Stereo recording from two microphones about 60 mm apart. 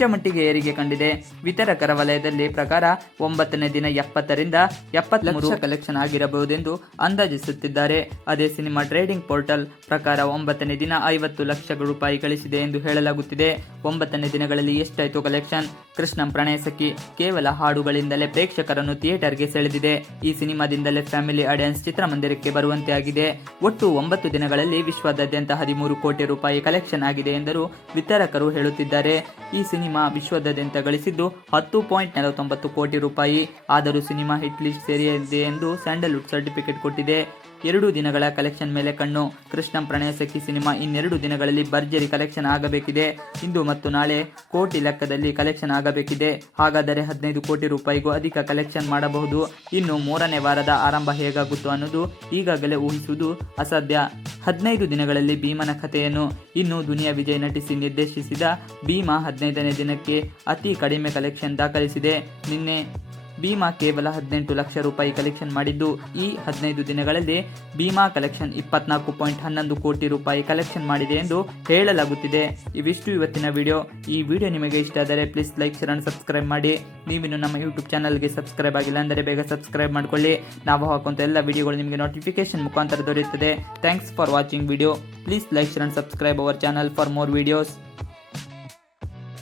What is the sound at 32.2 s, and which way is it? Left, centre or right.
Speech, left.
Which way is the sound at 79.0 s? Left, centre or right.
Left.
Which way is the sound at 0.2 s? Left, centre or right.
Left.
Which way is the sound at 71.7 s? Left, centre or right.
Left.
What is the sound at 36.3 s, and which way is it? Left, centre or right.
Speech, left.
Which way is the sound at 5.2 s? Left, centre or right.
Left.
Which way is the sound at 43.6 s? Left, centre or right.
Left.